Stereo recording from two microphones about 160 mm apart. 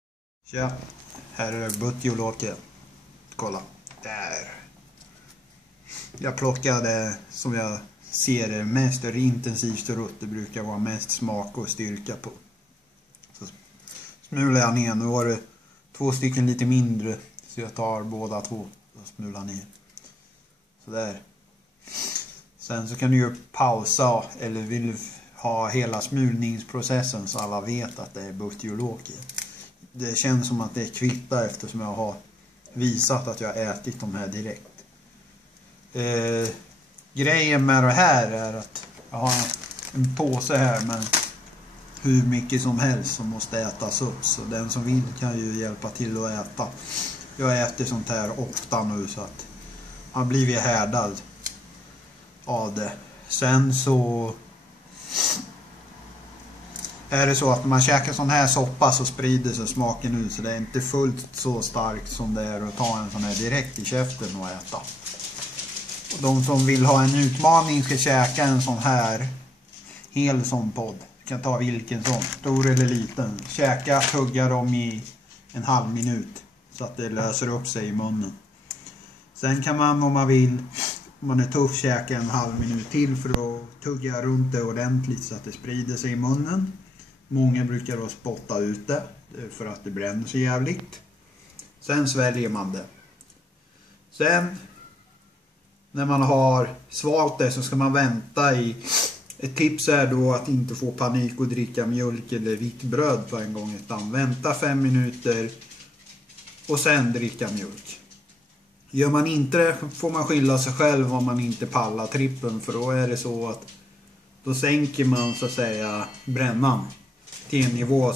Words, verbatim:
Tja, här är buttjolåker. Kolla, där. Jag plockade, som jag ser, mest intensivt rutt. Det brukar vara mest smak och styrka på. Så smular jag ner. Nu var det två stycken lite mindre, så jag tar båda två och smular ner. Så där. Sen så kan du ju pausa, eller vill du ha hela smulningsprocessen så alla vet att det är buttjolåker. Det känns som att det är kvitta eftersom jag har visat att jag har ätit de här direkt. Eh, grejen med det här är att jag har en påse här med hur mycket som helst som måste ätas upp. Så den som vill kan ju hjälpa till att äta. Jag äter sånt här ofta nu så att man blir ju härdad av det. Sen så är det så att när man käkar sån här soppa så sprider sig smaken ut, så det är inte fullt så starkt som det är att ta en sån här direkt i käften och äta. Och de som vill ha en utmaning ska käka en sån här hel sån podd. Du kan ta vilken sån, stor eller liten. Käka, tugga dem i en halv minut så att det löser upp sig i munnen. Sen kan man, om man vill, om man är tuff, käka en halv minut till för att tugga runt det ordentligt så att det sprider sig i munnen. Många brukar då spotta ut det för att det bränner så jävligt. Sen sväljer man det. Sen när man har svalt det så ska man vänta i... Ett tips är då att inte få panik och dricka mjölk eller vitt bröd på en gång, utan vänta fem minuter och sen dricka mjölk. Gör man inte det får man skylla sig själv om man inte pallar trippen, för då är det så att då sänker man så att säga brännan till en nivå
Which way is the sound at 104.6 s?
10° right (ahead or behind).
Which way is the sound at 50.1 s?
10° left (ahead or behind).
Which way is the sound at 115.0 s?
10° right (ahead or behind).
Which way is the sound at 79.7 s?
30° left (ahead or behind).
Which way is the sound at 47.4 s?
15° left (ahead or behind).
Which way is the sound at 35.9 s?
10° left (ahead or behind).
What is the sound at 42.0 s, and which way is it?
Speech, 10° left (ahead or behind).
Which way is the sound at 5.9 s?
15° left (ahead or behind).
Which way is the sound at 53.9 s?
10° left (ahead or behind).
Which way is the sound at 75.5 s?
20° left (ahead or behind).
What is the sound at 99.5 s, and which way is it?
A man's voice, centre (ahead or behind).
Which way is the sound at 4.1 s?
10° left (ahead or behind).